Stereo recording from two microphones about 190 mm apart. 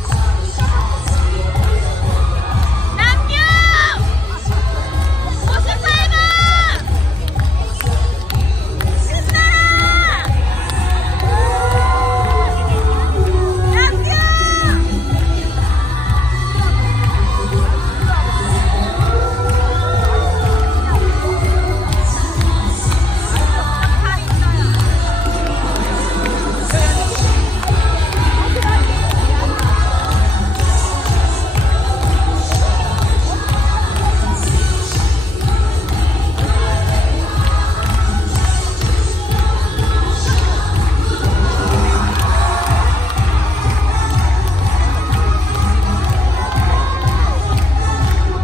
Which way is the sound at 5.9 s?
Centre (ahead or behind).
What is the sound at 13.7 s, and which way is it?
Music, 15° right (ahead or behind).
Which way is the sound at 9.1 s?
10° right (ahead or behind).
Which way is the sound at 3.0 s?
Centre (ahead or behind).